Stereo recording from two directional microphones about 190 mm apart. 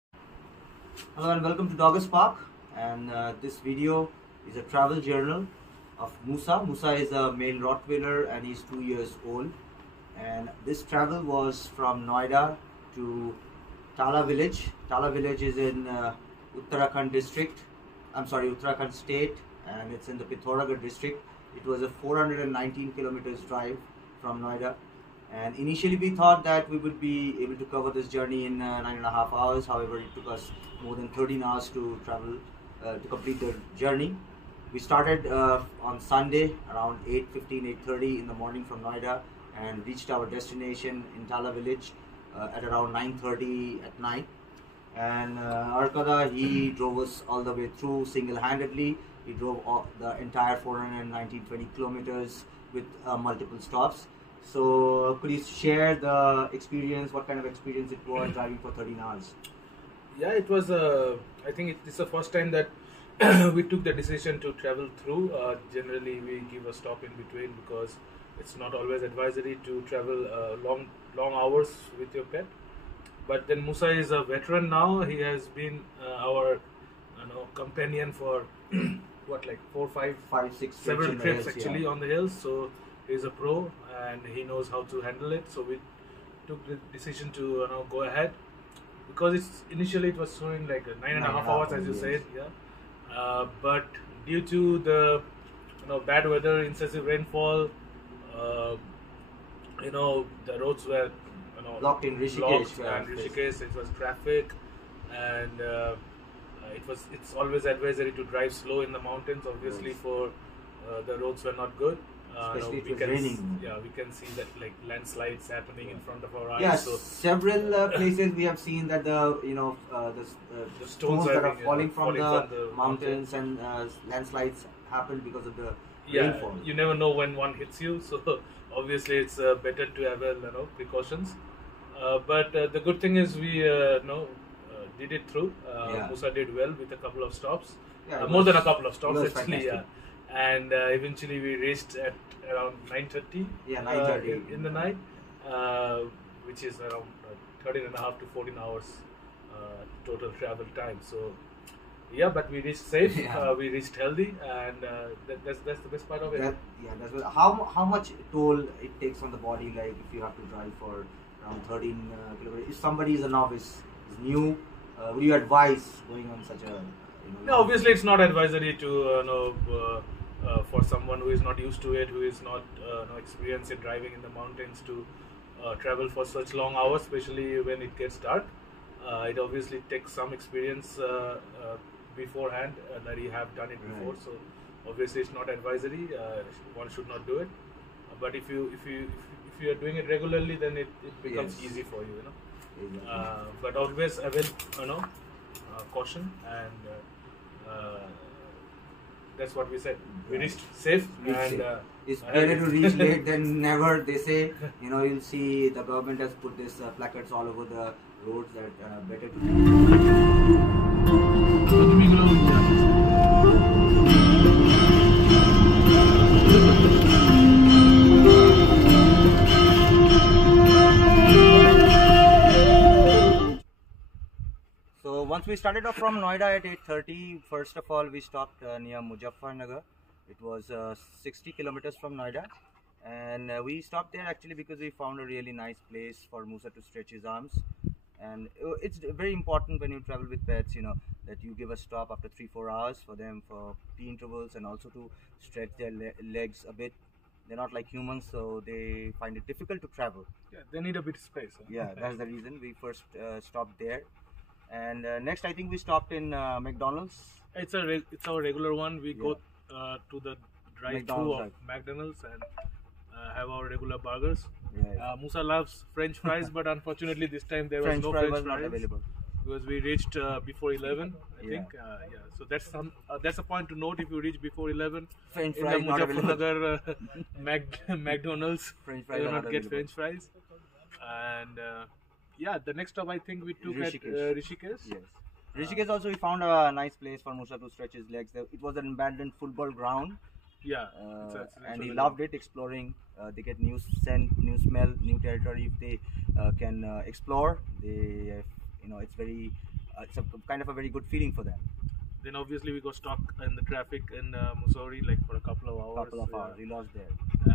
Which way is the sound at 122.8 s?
15° right (ahead or behind).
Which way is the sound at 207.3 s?
15° right (ahead or behind).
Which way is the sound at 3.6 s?
15° right (ahead or behind).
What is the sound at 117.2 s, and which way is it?
A man's voice, 15° right (ahead or behind).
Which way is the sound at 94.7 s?
Centre (ahead or behind).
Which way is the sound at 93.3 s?
Centre (ahead or behind).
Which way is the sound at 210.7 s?
Centre (ahead or behind).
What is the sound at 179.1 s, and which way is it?
A man's voice, centre (ahead or behind).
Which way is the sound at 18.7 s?
Centre (ahead or behind).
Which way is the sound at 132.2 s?
Centre (ahead or behind).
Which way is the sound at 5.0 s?
15° right (ahead or behind).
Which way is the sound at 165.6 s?
15° right (ahead or behind).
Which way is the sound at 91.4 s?
Centre (ahead or behind).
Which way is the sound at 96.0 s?
Centre (ahead or behind).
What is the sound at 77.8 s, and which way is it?
Speech, centre (ahead or behind).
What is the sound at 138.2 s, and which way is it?
Speech, centre (ahead or behind).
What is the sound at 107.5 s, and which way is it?
Speech, centre (ahead or behind).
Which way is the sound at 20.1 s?
15° right (ahead or behind).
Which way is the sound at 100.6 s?
Centre (ahead or behind).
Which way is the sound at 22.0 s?
15° right (ahead or behind).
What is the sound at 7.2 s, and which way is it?
Speech, 15° right (ahead or behind).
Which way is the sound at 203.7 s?
15° right (ahead or behind).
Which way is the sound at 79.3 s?
Centre (ahead or behind).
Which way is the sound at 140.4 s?
Centre (ahead or behind).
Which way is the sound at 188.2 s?
Centre (ahead or behind).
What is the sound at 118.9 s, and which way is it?
A man's voice, 15° right (ahead or behind).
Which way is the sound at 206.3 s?
Centre (ahead or behind).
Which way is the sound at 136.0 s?
Centre (ahead or behind).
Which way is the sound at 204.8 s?
15° right (ahead or behind).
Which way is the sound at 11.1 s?
Centre (ahead or behind).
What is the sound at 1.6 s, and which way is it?
Speech, 15° right (ahead or behind).